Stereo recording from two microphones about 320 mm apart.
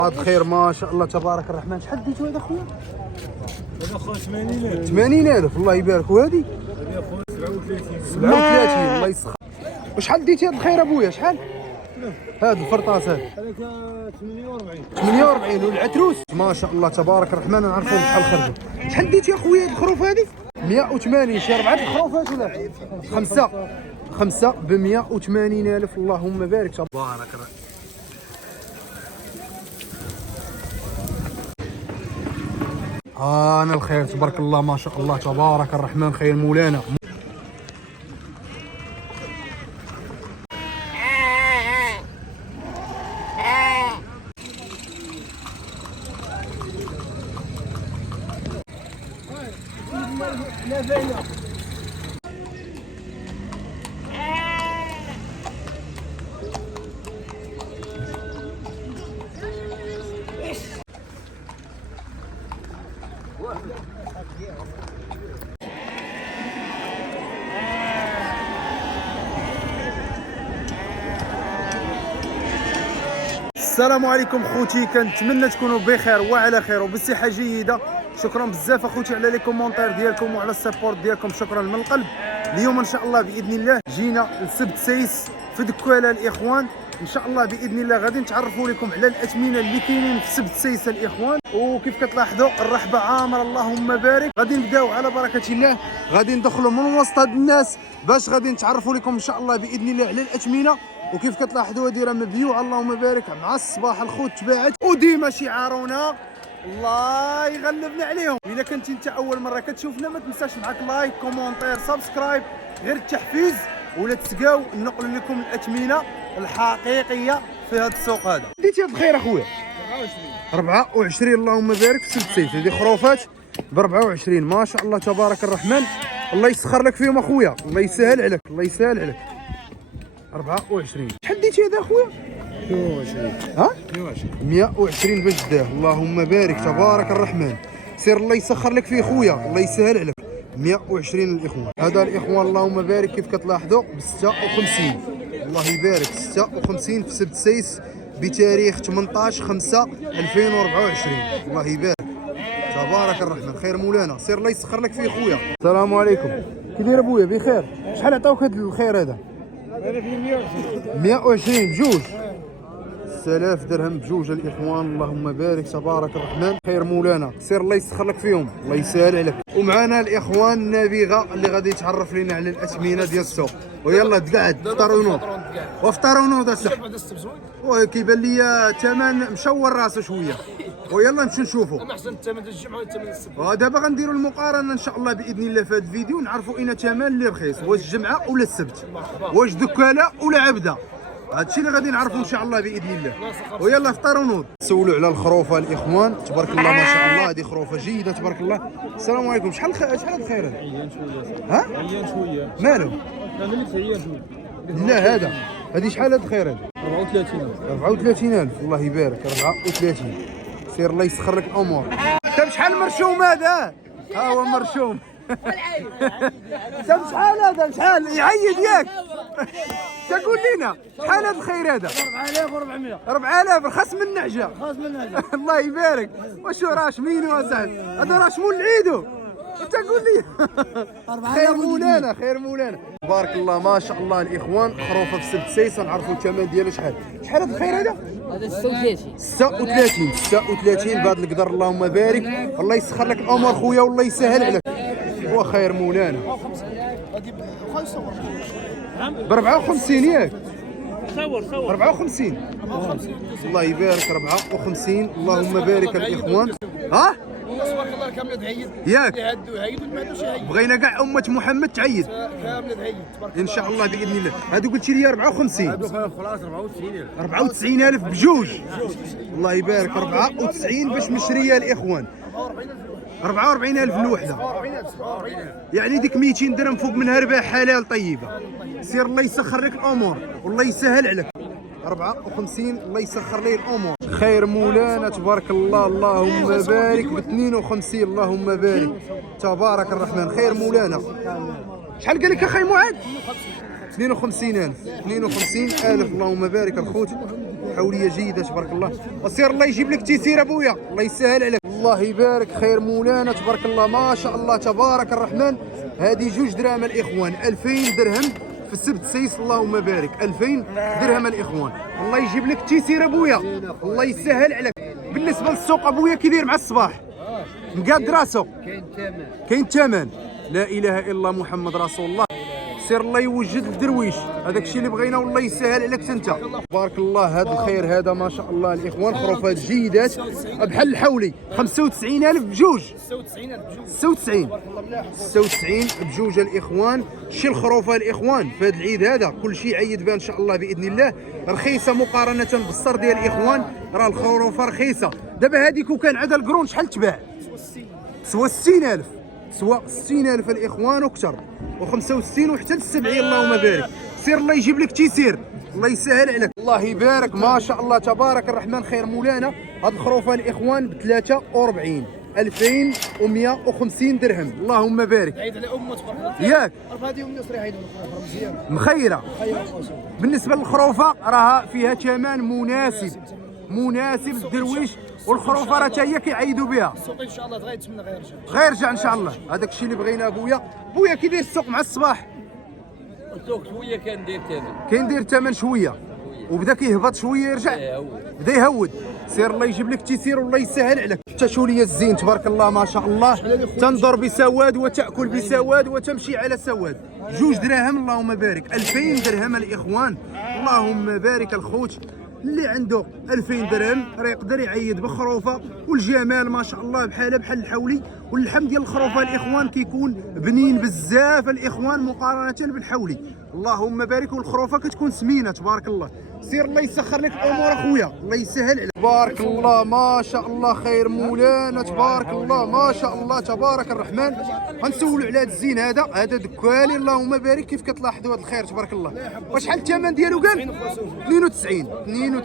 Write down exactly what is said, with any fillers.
بخير ما شاء الله تبارك الرحمن. شحال ديتو هذا خويا؟ هذا خويا ثمانين ألف. ثمانين ألف الله يبارك. وهذه؟ هذه خويا سبعة وثلاثين. سبعة وثلاثين الله يسخر. وشحال ديتي هاد الخير ابويا شحال؟ هاد الفرطاس هاد هذاك ثمانية وأربعين. ثمانية وأربعين. والعتروس ما شاء الله تبارك الرحمن نعرفوهم شحال خرجوا. شحال ديتي يا خويا هاد الخروف هادي؟ مئة وثمانين. شي أربعة الخروفات ولا خمسة؟ خمسة ب مئة وثمانين ألف اللهم بارك تبارك الرحمن. انا الخير تبارك الله ما شاء الله تبارك الرحمن. خير مولانا السلام عليكم خوتي. كنتمنى تكونوا بخير وعلى خير وبصحه جيده. شكرا بزاف اخوتي على لي كومونتير ديالكم وعلى السبورت ديالكم، شكرا من القلب. اليوم ان شاء الله باذن الله جينا لسبت سايس في دكاله الاخوان. ان شاء الله باذن الله غادي نتعرفوا لكم على الاثمنه اللي كاينين في سبت سايس الاخوان. وكيف كتلاحظوا الرحبه عامره اللهم بارك. غادي نبداو على بركه الله، غادي ندخلوا من وسط هاد الناس باش غادي نتعرفوا لكم ان شاء الله باذن الله على الاثمنه. وكيف كتلاحظوا هذه راه مبيوعه اللهم بارك مع الصباح الخوت تباعت. وديما شعارنا الله يغلبنا عليهم. الا كنت انت اول مره كتشوفنا ما تنساش معاك لايك كومونتير سبسكرايب غير التحفيز، ولا تسقاو نقول لكم الاثمنه الحقيقيه في هذا السوق هذا. ديتي هذا الخير اخويا أربعة وعشرين اللهم بارك في سبت سيت. هذه خروفات ب أربعة وعشرين ما شاء الله تبارك الرحمن. الله يسخر لك فيهم اخويا، الله يسهل عليك الله يسهل عليك. أربعة وعشرين. شحال ديتي هذا اخويا؟ مئة وعشرين. ها؟ مئة وعشرين باش داه اللهم بارك آه. تبارك الرحمن. سير الله يسخر لك فيه خويا الله يسهل عليك. مئة وعشرين الاخوان. هذا الاخوان اللهم بارك كيف كتلاحظوا ب ستة وخمسين الله يبارك. ستة وخمسين في سبت سايس بتاريخ ثمنطاش خمسة ألفين وأربعة وعشرين الله يبارك تبارك الرحمن. خير مولانا سير الله يسخر لك فيه خويا. السلام عليكم. كي داير ابويا بخير؟ شحال عطاوك هذا الخير هذا؟ هذا فيه مئة وعشرين. مئة وعشرين بجوج. ستة آلاف درهم بجوج الاخوان اللهم بارك تبارك الرحمن. خير مولانا سير الله يسخر لك فيهم الله يسهل عليك. ومعنا الاخوان النابغه اللي غادي يتعرف لنا على الاثمنه ديال السوق. ويلا تقعد فطر ونوض وفطر ونوض الصح. وكيبان لي الثمن مشور راسه شويه. ويلا نمشيو نشوفوا. انا احسن الثمن ديال الجمعه ولا الثمن السبت. ودابا غنديروا المقارنه ان شاء الله باذن الله في هذا الفيديو نعرفوا اين ثمن اللي رخيص، واش الجمعه ولا السبت، واش دكاله ولا عبده. هادشي اللي غادي نعرفوا ان شاء الله باذن الله. ويلا فطر ونوض. نسولوا على الخروفه الاخوان تبارك الله ما شاء الله. هذه خروفه جيده تبارك الله. السلام عليكم. شحال شحال هذا الخير هذا؟ عيان شويه. ها؟ عيان شويه. مالو؟ لا ملك عيان شويه. لا هذا هذه شحال هذا الخير هذا؟ أربعة وثلاثين ألف. أربعة وثلاثين ألف الله يبارك. أربعة وثلاثين. سير الله يسخر لك الامور. انت بشحال مرشوم هذا؟ ها هو مرشوم. انت بشحال هذا؟ شحال يعيد ياك؟ تقول لنا شحال هذا الخير هذا؟ أربعة آلاف وأربعمئة. أربعة آلاف رخص من النعجه. رخص من النعجه. الله يبارك. واش راه شمينو اصاحبي؟ هذا راه شمول العيدو. انت قول لي خير مولانا خير مولانا تبارك الله ما شاء الله الاخوان. خروفه في سبت سيس نعرفوا الثمن ديالو شحال شحال هذا الخير هذا؟ هذا ستة وثلاثين ستة وثلاثين ستة وثلاثين بهذا القدر. اللهم بارك الله يسخر لك الامور خويا والله يسهل عليك. وخير مولانا ب أربعة وخمسين ياك صور صور أربعة وخمسين الله يبارك أربعة وخمسين. اللهم بارك الاخوان. ها تبارك الله كامله تعيد ياك يهدوا يعيدوا ما عندوش يعيد. بغينا كاع امه محمد تعيد كامله تعيد تبارك الله ان شاء الله باذن الله. هادو قلتي لي أربعة وخمسين هادو خلاص أربعة وتسعين أربعة وتسعين ألف بجوج. الله يبارك أربعة وتسعين باش مشريه الاخوان. أربعة وأربعين ألف الوحده يعني ديك مئتين درهم فوق منها ربح حلال طيبه. سير الله يسخر لك الامور والله يسهل عليك. أربعة وخمسين الله يسخر لي الامور. خير مولانا تبارك الله. اللهم بارك ب اثنين وخمسين اللهم بارك تبارك الرحمن. خير مولانا شحال قال لك اخي معاد؟ اثنين وخمسين ألف اثنين وخمسين ألف اللهم بارك الخوت. حوليه جيده تبارك الله. وسير الله يجيب لك تيسير ابويا الله يسهل عليك. الله يبارك. خير مولانا تبارك الله ما شاء الله تبارك الرحمن. هذه جوج دراهم الاخوان ألفين درهم في السبت سيس اللهم بارك. ألفين درهم الاخوان. الله يجيب لك تيسير ابويا الله يسهل عليك. بالنسبه للسوق ابويا كي داير مع الصباح مقاد راسو كاين الثمن كاين الثمن. لا اله الا الله محمد رسول الله. سير الله يوجد الدرويش هذاك الشيء اللي بغينا والله يسهل عليك انت. تبارك الله. هذا الخير هذا ما شاء الله الاخوان. خروفات جيدات بحال الحولي خمسة وتسعين ألف بجوج ستة وتسعين ألف بجوج ستة وتسعين ستة وتسعين بجوج الاخوان. شي الخروفه الاخوان في هذا العيد هذا كل شيء عيد بها ان شاء الله باذن الله. رخيصه مقارنه بالصر ديال الاخوان. راه الخروفه رخيصه. دابا هذيك وكان عدا القرون شحال تباع؟ تسوى ستين ألف سواء ستين ألف الاخوان وكثر وخمسة وستين وحتى السبعين اللهم بارك. سير الله يجيب لك تيسير الله يسهل عليك. الله يبارك ما شاء الله تبارك الرحمن. خير مولانا هاد الخروفه الاخوان ب ثلاثة وأربعين ألفين ومئة وخمسين درهم اللهم بارك. عيد على امه تبارك الله ياك. هذه امي صريحه عيد مزيان مخيره. بالنسبه للخروفه راها فيها ثمن مناسب مناسب للدرويش. والخروفه راه حتى هي كيعيدوا بها. السوق ان شاء الله تغير تمنى غير يرجع غير يرجع ان شاء الله. هذاك الشيء اللي بغينا ابويا. بويا كي داير السوق مع الصباح؟ السوق شويه كان داير ثمن كاين داير ثمن شويه وبدا كيهبط شويه يرجع بدا يهود. سير الله يجيب لك تيسير والله يسهل عليك. التشوليه الزين تبارك الله ما شاء الله. تنظر بسواد وتاكل بسواد وتمشي على سواد. جوج دراهم اللهم بارك. ألفين درهم الاخوان اللهم بارك الخوت. اللي عنده ألفين درهم راه يقدر يعيد بخروفه. والجمال ما شاء الله بحالها بحال الحولي. واللحم ديال الخروفه الاخوان كيكون بنين بزاف الاخوان مقارنه بالحولي اللهم بارك. والخروفه كتكون سمينه تبارك الله. سير الله يسخر لك الامور اخويا الله يسهل عليك. تبارك الله ما شاء الله. خير مولانا تبارك الله ما شاء الله تبارك الرحمن. غنسولوا على هذا الزين هذا هذا دكالي اللهم بارك. كيف كتلاحظوا هذا الخير تبارك الله. وشحال الثمن ديالو قال؟ اثنين وتسعين اثنين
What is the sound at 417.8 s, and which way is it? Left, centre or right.
Speech, centre.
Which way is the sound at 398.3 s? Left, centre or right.
Centre.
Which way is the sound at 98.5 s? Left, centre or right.
Left.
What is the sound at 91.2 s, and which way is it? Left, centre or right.
A man's voice, left.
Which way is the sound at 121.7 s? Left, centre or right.
Centre.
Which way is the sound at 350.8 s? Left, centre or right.
Centre.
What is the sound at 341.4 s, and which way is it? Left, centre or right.
Speech, right.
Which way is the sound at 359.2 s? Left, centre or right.
Centre.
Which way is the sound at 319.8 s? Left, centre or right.
Centre.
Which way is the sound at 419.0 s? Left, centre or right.
Centre.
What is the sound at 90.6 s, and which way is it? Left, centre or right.
A man's voice, centre.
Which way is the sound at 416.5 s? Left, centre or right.
Right.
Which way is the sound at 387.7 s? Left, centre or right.
Centre.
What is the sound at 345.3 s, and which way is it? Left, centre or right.
A man's voice, centre.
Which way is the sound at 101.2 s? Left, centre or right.
Centre.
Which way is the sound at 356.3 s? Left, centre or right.
Centre.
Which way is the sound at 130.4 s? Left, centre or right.
Centre.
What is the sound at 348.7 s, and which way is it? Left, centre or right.
A man's voice, centre.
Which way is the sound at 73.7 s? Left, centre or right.
Centre.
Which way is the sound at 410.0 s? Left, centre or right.
Centre.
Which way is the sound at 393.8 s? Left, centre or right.
Centre.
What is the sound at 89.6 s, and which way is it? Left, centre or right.
Speech, left.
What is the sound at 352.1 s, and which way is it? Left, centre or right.
A man's voice, centre.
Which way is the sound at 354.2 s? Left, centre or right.
Right.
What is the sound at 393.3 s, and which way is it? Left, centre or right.
A man's voice, centre.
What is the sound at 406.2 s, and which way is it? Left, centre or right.
A man's voice, centre.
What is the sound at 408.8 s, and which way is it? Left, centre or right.
A man's voice, right.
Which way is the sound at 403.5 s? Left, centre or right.
Centre.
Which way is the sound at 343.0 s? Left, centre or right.
Right.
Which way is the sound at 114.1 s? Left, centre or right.
Centre.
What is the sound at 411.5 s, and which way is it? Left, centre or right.
A man's voice, right.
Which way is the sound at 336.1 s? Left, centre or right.
Right.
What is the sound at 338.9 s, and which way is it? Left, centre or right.
Speech, right.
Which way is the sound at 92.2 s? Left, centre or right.
Centre.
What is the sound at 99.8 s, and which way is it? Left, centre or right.
A man's voice, left.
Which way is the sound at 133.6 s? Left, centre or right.
Centre.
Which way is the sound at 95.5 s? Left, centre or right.
Left.